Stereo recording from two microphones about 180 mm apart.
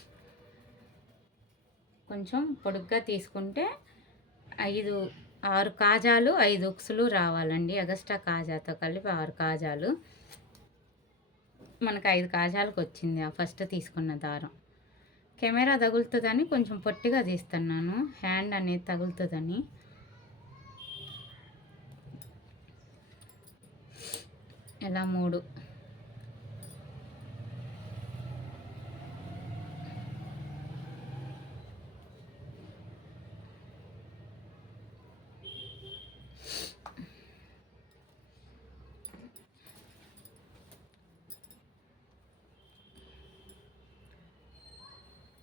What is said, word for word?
కొంచెం పొడుగ్గా తీసుకుంటే ఐదు ఆరు కాజాలు ఐదు ఉక్సులు రావాలండి. అగస్టా కాజాతో కలిపి ఆరు కాజాలు. మనకు ఐదు కాజాలకు వచ్చింది ఆ ఫస్ట్ తీసుకున్న దారం. కెమెరా తగులుతుందని కొంచెం పొట్టిగా తీస్తున్నాను, హ్యాండ్ అనేది తగులుతుందని. ఇలా మూడు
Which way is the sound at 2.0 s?
65° left (ahead or behind).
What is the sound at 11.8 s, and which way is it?
A woman's voice, 60° left (ahead or behind).